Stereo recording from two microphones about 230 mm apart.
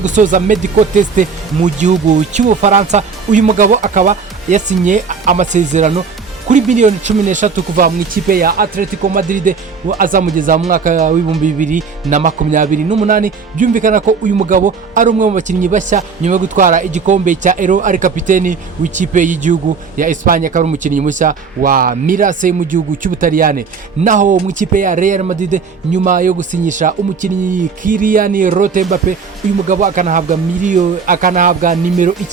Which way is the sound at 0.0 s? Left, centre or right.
Right.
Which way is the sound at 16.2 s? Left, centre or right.
Right.